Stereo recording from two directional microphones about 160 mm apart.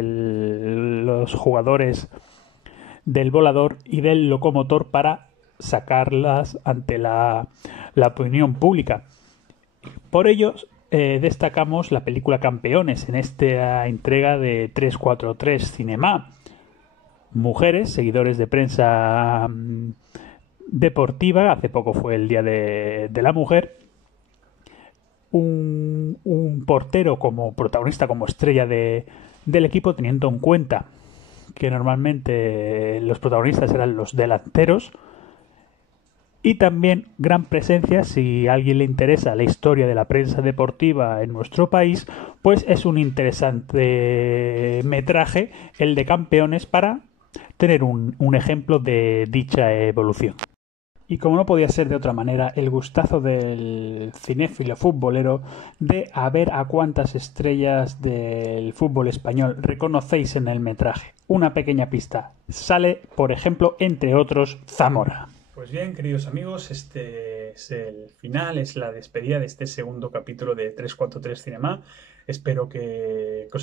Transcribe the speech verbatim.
los jugadores del volador y del locomotor para sacarlas ante la, la opinión pública. Por ello eh, destacamos la película Campeones en esta entrega de trescientos cuarenta y tres Cinema. Mujeres, seguidores de prensa deportiva, hace poco fue el Día de, de la Mujer, un, un portero como protagonista, como estrella de, del equipo, teniendo en cuenta que normalmente los protagonistas eran los delanteros. Y también gran presencia, si a alguien le interesa la historia de la prensa deportiva en nuestro país, pues es un interesante metraje el de Campeones para tener un, un ejemplo de dicha evolución. Y como no podía ser de otra manera, el gustazo del cinéfilo futbolero de a ver a cuántas estrellas del fútbol español reconocéis en el metraje. Una pequeña pista. Sale, por ejemplo, entre otros, Zamora. Pues bien, queridos amigos, este es el final, es la despedida de este segundo capítulo de trescientos cuarenta y tres Cinema. Espero que, que os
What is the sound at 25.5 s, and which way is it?
Speech, 25° left (ahead or behind).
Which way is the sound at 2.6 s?
45° left (ahead or behind).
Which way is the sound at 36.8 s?
50° left (ahead or behind).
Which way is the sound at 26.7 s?
45° left (ahead or behind).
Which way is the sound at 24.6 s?
45° left (ahead or behind).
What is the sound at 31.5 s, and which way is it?
Speech, 40° left (ahead or behind).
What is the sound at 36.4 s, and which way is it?
Speech, 50° left (ahead or behind).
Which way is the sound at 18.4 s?
50° left (ahead or behind).